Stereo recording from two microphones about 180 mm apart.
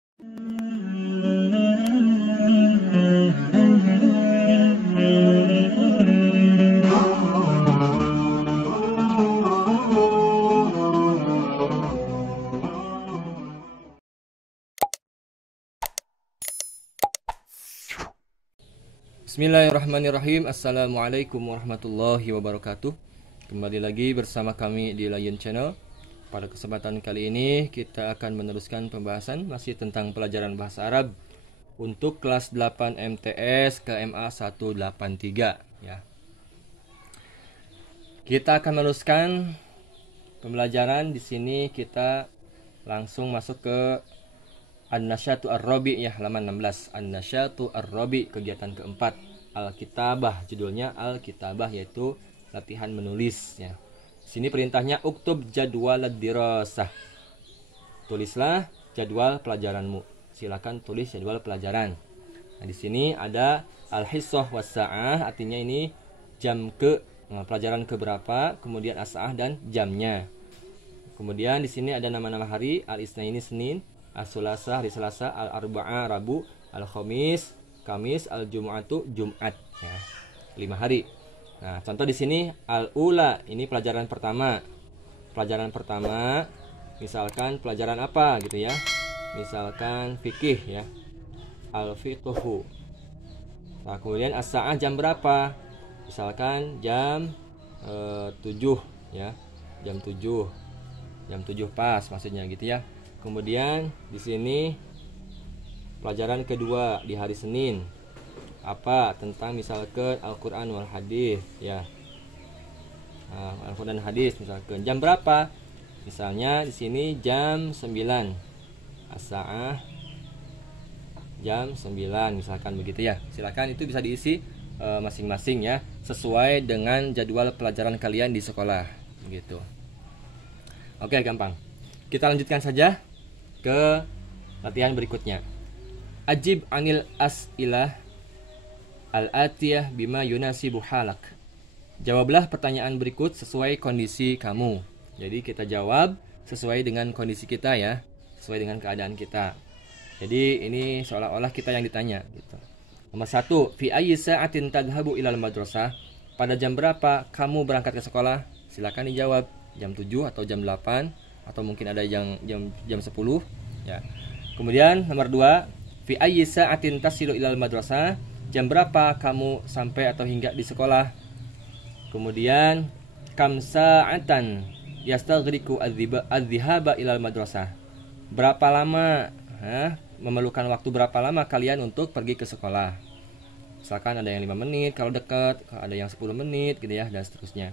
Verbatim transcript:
Bismillahirrahmanirrahim. Assalamualaikum warahmatullahi wabarakatuh. Kembali lagi bersama kami di Lion Channel. Pada kesempatan kali ini kita akan meneruskan pembahasan masih tentang pelajaran bahasa Arab untuk kelas delapan M T S K M A seratus delapan puluh tiga ya. Kita akan meneruskan pembelajaran. Di sini kita langsung masuk ke An-Nasyatu Ar-Rabi' ya, halaman enam belas. An-Nasyatu Ar-Rabi', kegiatan keempat. Al-Kitabah, judulnya Al-Kitabah, yaitu latihan menulis ya. Sini perintahnya uktub jadwal ad-dirasah. Tulislah jadwal pelajaranmu. Silakan tulis jadwal pelajaran. Nah, di sini ada al-hissah was-sa'ah, artinya ini jam ke nah, pelajaran ke berapa, kemudian as-sa'ah dan jamnya. Kemudian di sini ada nama-nama hari, al-Itsnaini Senin, As-Sulasa hari Selasa, Al-Arba'ah Rabu, Al-Khamis Kamis, Al-Jum'atu Jumat ya. lima hari. Nah, contoh di sini Al-Ula, ini pelajaran pertama. Pelajaran pertama misalkan pelajaran apa gitu ya. Misalkan fikih ya. Al-Fiqhu. Nah, kemudian as-sa'ah jam berapa? Misalkan jam eh, tujuh ya. Jam tujuh. Jam tujuh pas maksudnya gitu ya. Kemudian di sini pelajaran kedua di hari Senin apa tentang misalkan Al-Qur'an wal Hadis ya. Nah, Al-Qur'an dan Hadis misalkan jam berapa? Misalnya di sini jam sembilan. As-sa'ah jam sembilan misalkan begitu ya. Silakan itu bisa diisi masing-masing uh, ya sesuai dengan jadwal pelajaran kalian di sekolah begitu. Oke, gampang. Kita lanjutkan saja ke latihan berikutnya. Ajib anil as'ilah al-atiyah bima yunasibu halak. Jawablah pertanyaan berikut sesuai kondisi kamu. Jadi kita jawab sesuai dengan kondisi kita ya, sesuai dengan keadaan kita. Jadi ini seolah-olah kita yang ditanya gitu. Nomor satu, fi ayyi sa'atin tadhhabu ilal madrasah? Pada jam berapa kamu berangkat ke sekolah? Silakan dijawab. Jam tujuh atau jam delapan atau mungkin ada yang jam jam sepuluh ya. Kemudian nomor dua, fi ayyi sa'atin tasilu ilal madrasah? Jam berapa kamu sampai atau hingga di sekolah? Kemudian kam sa'atan yastaghriqu adh-dhihaba ilal madrasah? Berapa lama ha? Memerlukan waktu berapa lama kalian untuk pergi ke sekolah? Misalkan ada yang lima menit kalau dekat, ada yang sepuluh menit gitu ya, dan seterusnya.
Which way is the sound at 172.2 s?
45° right (ahead or behind).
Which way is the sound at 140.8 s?
50° right (ahead or behind).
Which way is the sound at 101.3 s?
45° right (ahead or behind).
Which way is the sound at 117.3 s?
40° right (ahead or behind).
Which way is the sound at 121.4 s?
40° right (ahead or behind).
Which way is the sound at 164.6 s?
50° right (ahead or behind).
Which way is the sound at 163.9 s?
65° right (ahead or behind).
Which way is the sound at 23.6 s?
50° right (ahead or behind).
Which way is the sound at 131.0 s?
55° right (ahead or behind).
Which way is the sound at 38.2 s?
55° right (ahead or behind).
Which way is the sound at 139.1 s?
50° right (ahead or behind).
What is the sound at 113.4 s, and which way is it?
Speech, 35° right (ahead or behind).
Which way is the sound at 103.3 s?
45° right (ahead or behind).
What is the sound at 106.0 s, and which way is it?
Speech, 35° right (ahead or behind).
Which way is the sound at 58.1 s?
40° right (ahead or behind).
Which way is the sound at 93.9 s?
40° right (ahead or behind).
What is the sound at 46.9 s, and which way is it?
A man's voice, 60° right (ahead or behind).